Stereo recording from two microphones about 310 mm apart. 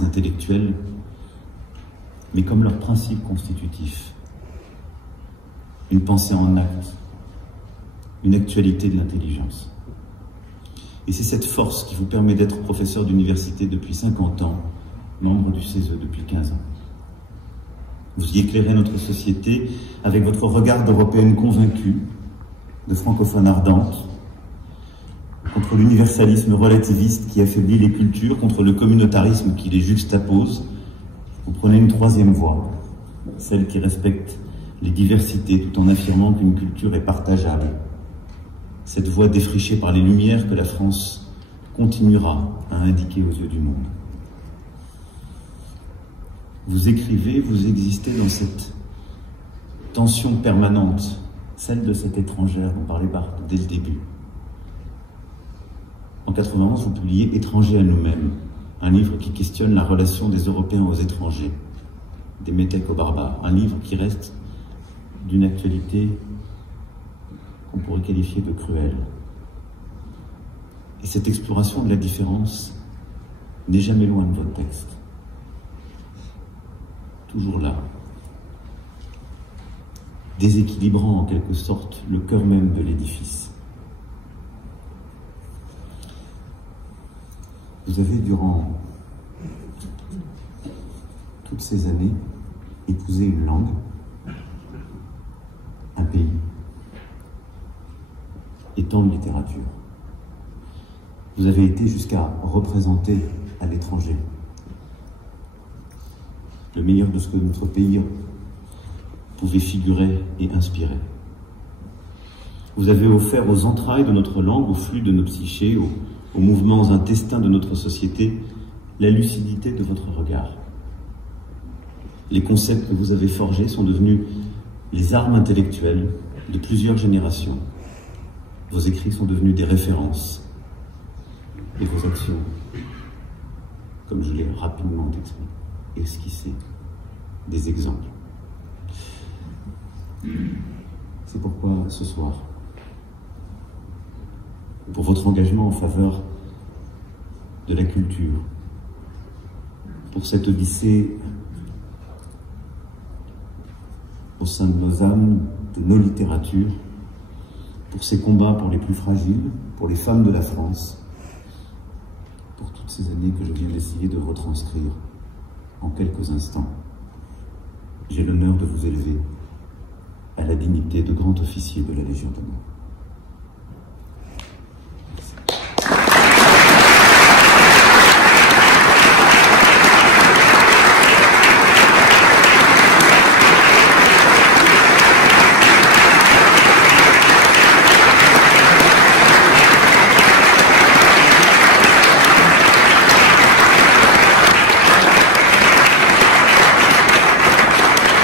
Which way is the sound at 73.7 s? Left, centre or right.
Left.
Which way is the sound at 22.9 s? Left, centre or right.
Centre.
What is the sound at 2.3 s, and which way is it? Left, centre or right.
A man's voice, centre.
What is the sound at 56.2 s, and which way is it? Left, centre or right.
A man's voice, centre.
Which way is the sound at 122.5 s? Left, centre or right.
Centre.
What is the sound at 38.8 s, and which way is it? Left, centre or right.
A man's voice, left.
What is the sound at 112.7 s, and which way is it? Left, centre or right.
A man's voice, centre.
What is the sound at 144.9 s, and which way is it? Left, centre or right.
A man's voice, centre.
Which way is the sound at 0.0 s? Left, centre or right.
Left.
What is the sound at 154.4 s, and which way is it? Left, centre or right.
A man's voice, left.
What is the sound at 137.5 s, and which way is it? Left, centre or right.
A man's voice, centre.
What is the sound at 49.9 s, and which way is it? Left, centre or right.
A man's voice, centre.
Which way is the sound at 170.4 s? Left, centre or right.
Left.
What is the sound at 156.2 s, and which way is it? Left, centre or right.
A man's voice, centre.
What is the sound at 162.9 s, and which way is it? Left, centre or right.
A man's voice, centre.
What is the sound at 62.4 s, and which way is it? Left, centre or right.
A man's voice, centre.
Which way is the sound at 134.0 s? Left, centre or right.
Centre.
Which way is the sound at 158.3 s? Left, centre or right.
Centre.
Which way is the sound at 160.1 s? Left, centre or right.
Left.